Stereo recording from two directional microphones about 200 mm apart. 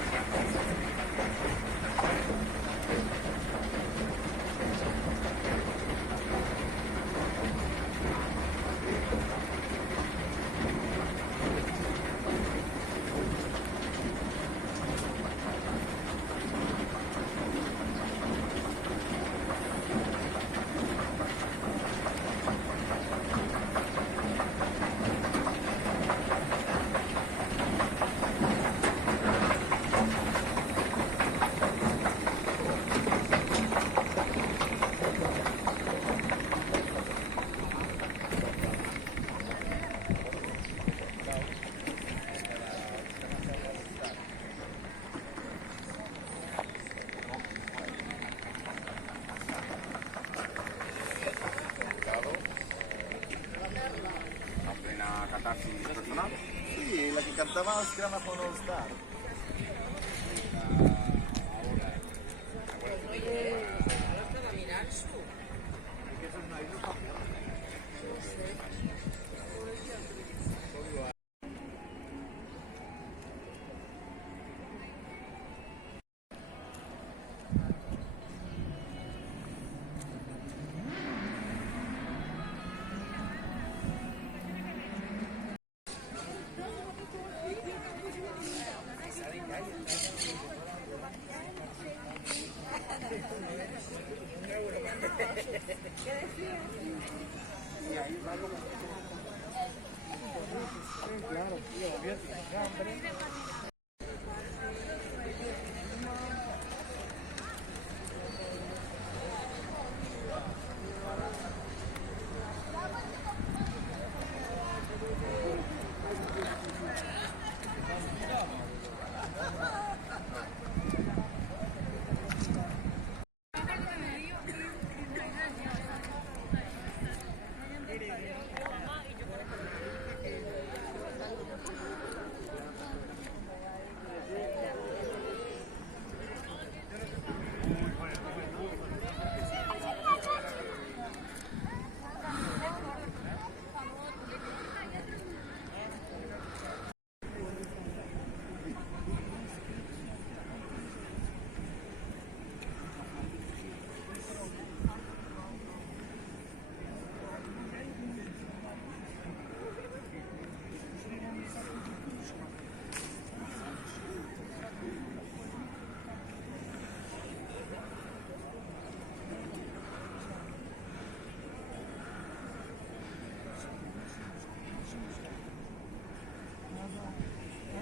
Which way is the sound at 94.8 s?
55° right (ahead or behind).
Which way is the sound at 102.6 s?
50° left (ahead or behind).